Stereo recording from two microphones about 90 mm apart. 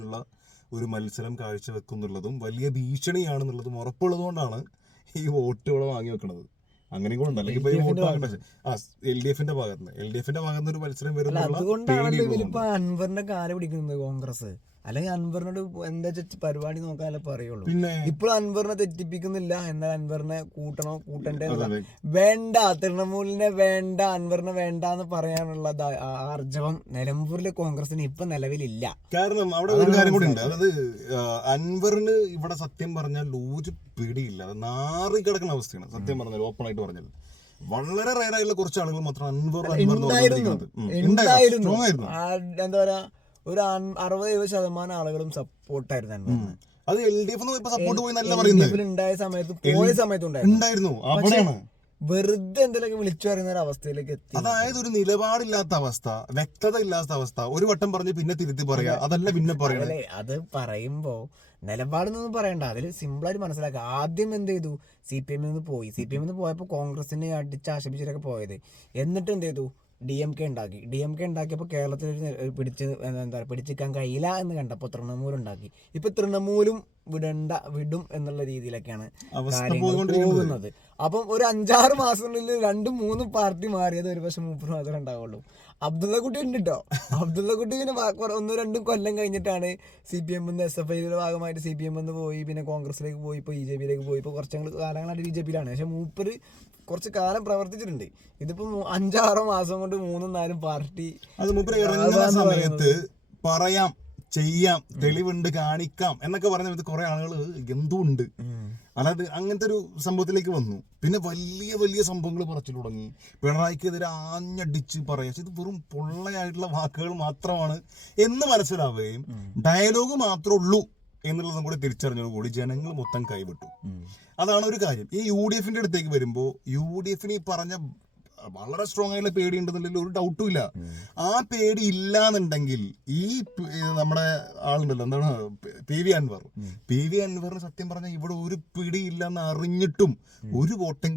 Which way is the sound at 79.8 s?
40° left (ahead or behind).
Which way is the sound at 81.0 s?
20° right (ahead or behind).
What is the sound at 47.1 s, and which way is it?
A man's voice, 40° left (ahead or behind).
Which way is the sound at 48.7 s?
25° right (ahead or behind).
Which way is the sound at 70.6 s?
20° right (ahead or behind).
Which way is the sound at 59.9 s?
20° right (ahead or behind).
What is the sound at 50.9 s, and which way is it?
Speech, 25° left (ahead or behind).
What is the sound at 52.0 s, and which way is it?
Speech, 20° right (ahead or behind).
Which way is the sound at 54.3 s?
40° left (ahead or behind).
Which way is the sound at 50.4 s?
40° left (ahead or behind).